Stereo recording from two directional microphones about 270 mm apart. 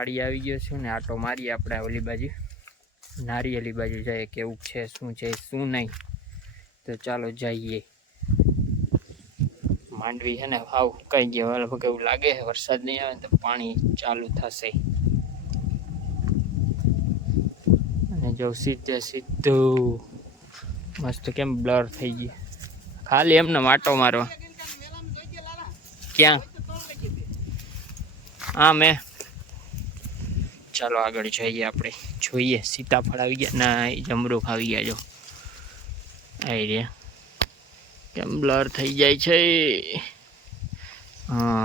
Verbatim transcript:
ગાડી આવી ગયો છું ને આટો મારી આપણે ઓલી બાજુ નારિયેલી બાજુ જઈએ કેવું છે શું છે શું નહીં તો ચાલો જઈએ માંડવી છે ને હાવ કઈ ગયો લગભગ એવું લાગે છે વરસાદ નહીં આવે તો પાણી ચાલુ થશે અને જો સીધે સીધું મસ્ત કેમ બ્લર થઈ ગયું ખાલી એમને માટો મારવા ક્યાં હા મેં ચાલો આગળ જઈએ આપણે જોઈએ સીતાફળ આવી ગયા ના જમરૂખ આવી ગયા જો આવી રહ્યા કેમ બ્લર થઈ જાય છે હા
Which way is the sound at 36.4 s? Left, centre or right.
Centre.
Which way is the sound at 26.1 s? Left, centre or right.
Centre.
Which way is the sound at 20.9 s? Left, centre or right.
Centre.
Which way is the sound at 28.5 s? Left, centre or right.
Centre.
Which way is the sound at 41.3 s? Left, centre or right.
Centre.